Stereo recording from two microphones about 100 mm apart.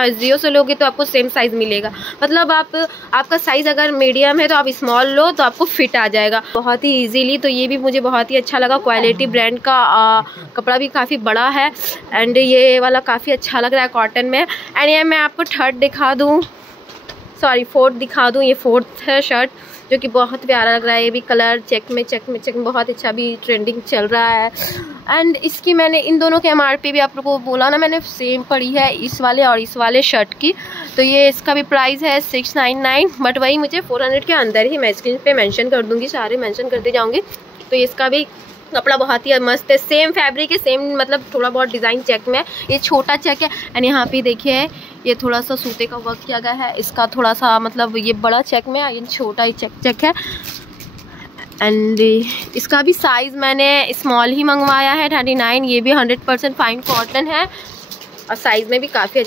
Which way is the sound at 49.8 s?
25° left (ahead or behind).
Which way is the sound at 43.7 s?
5° right (ahead or behind).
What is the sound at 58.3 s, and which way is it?
A woman's voice, 15° left (ahead or behind).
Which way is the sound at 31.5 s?
Centre (ahead or behind).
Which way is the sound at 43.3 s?
35° left (ahead or behind).